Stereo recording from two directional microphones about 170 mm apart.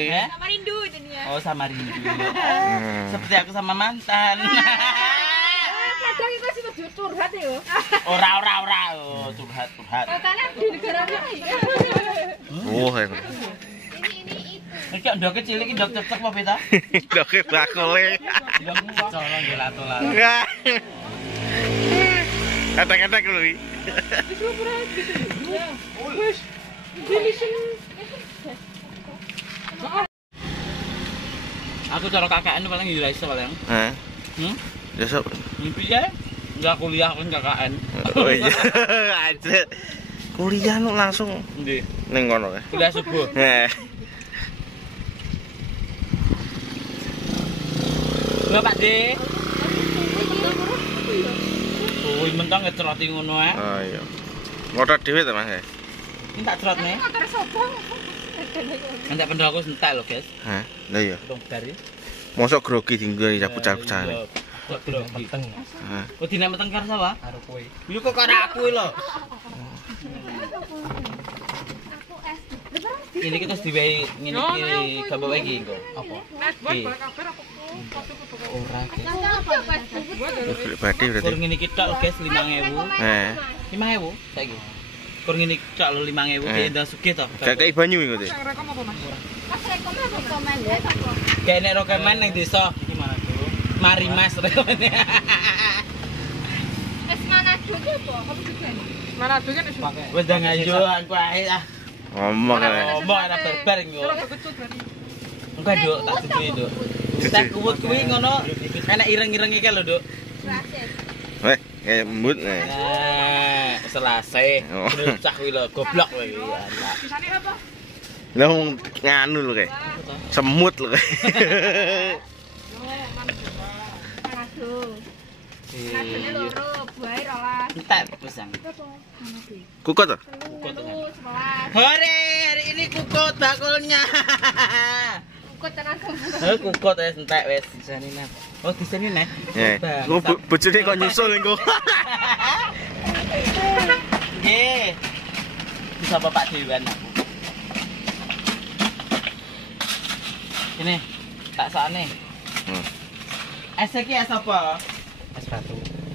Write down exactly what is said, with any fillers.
Eh? Sama rindu dunia. Oh, sama rindu. Hmm. Seperti aku sama mantan. Kadang itu sih mau curhat ya. Ora ora ora, oh, curhat curhat. Katanya di negara mana? Oh, ini ini itu. Iki ndok kecil iki ndok cecek apa beta? Ndok bakule. Ndok cara ngelato-lato. Kata-kata lho iki. Wis ora gitu. Wis. Aku cara K K N paling ya iso paling. Heeh. Hmm? Ya sok. Mimpi ya? Enggak kuliah kan K K N. Oh iya. Aja. Kuliah nu langsung nggih. Ning ngono kae. Kuliah subuh. Heeh. Lha Pak De. Oh, mentang ngetroti ngono ae. Oh iya. Motor dhewe to Mas. Ini tak trotne. Motor sapa? Entek pendok aku entek lho, Guys. Hah? Lah iya. Bar iki. Mosok grogi dinggo capuc-capucane. Kok grogi meteng. Heeh. Kok dina meteng karo sapa? Karo kowe. Yo kok karo aku lho. Ini kita diwehi ngene iki gambar iki engko. Apa? Mas, buat kabar apa? Ora, Guys. Berarti berarti. Kur ngene iki tok, Guys, lima ewu. Heeh. lima ewu saiki. Kur ngene cak lho lima ewu ki ndak sugih to. Kakek banyu iku, Mas. Rekom apa, Mas? Mas rekom apa komen ya? Kayak nek rekomen ning desa iki mana tuh? Mari Mas rekomene. Wis Manado ki apa? Apa tujuan? Manado kan wis pakai. Wis ndang ayo aku ae ah. Ngomong ae. Ngomong ora barbar engko. Engko nduk tak duwe nduk. Tak kuwut kuwi ngono enak ireng-ireng iki lho, Nduk. Weh, kayak embut nih. Nah, selesai. Bocah kuwi lho, goblok kowe iki. Pisane apa? Lah nganu lho kayak. Semut lho kayak. Manado. Manadone loro, buahe rolas. Entek pesan. Kukut to? Kukut sebelas. Hore, hari ini kukut bakulnya. Kukut tenan semua. Kukut wis entek wis diseni neh. Oh, diseni neh. Heeh. Kok bojone kok nyusul engko. Nggih. Bisa Bapak Dewan aku. Ini tak sakne. Hmm. Es iki es apa? Es batu.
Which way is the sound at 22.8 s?
10° left (ahead or behind).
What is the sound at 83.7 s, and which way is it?
Speech, 35° left (ahead or behind).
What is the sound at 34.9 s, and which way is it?
Speech, 10° left (ahead or behind).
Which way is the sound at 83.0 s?
10° left (ahead or behind).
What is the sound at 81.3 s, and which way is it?
Speech, 35° left (ahead or behind).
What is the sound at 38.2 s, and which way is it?
Speech, 15° left (ahead or behind).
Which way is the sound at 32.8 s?
30° left (ahead or behind).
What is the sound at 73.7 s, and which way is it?
Speech, 30° left (ahead or behind).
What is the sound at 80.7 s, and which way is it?
Speech, 10° left (ahead or behind).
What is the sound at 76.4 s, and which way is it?
Speech, 15° right (ahead or behind).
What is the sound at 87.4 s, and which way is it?
Speech, 10° left (ahead or behind).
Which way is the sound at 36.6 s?
35° left (ahead or behind).